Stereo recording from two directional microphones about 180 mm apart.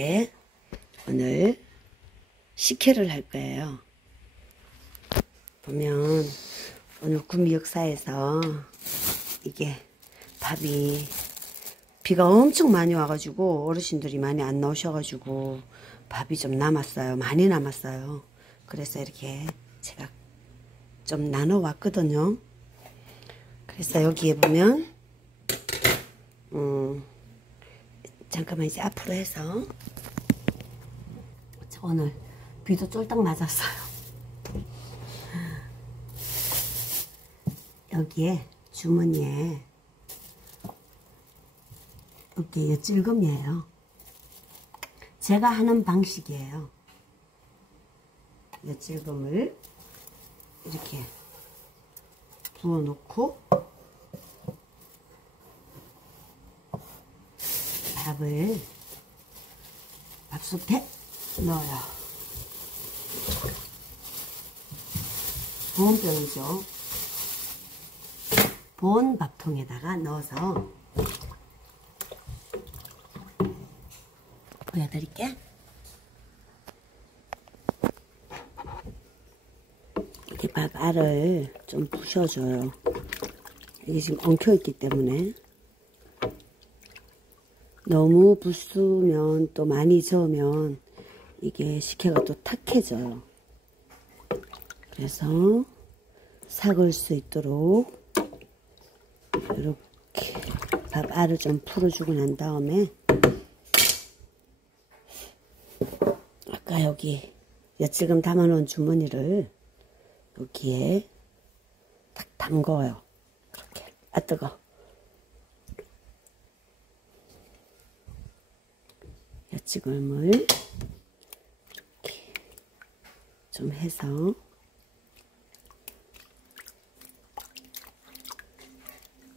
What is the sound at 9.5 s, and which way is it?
Speech, 5° left (ahead or behind).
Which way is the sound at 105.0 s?
25° right (ahead or behind).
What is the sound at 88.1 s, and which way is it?
Speech, 10° right (ahead or behind).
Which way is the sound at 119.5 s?
15° right (ahead or behind).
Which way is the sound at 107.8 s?
15° right (ahead or behind).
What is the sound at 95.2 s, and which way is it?
Speech, 20° right (ahead or behind).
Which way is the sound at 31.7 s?
5° right (ahead or behind).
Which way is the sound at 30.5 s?
5° right (ahead or behind).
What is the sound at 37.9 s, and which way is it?
Speech, centre (ahead or behind).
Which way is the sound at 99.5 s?
15° right (ahead or behind).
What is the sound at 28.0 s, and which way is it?
Speech, 10° left (ahead or behind).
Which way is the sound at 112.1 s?
15° right (ahead or behind).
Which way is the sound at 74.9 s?
Centre (ahead or behind).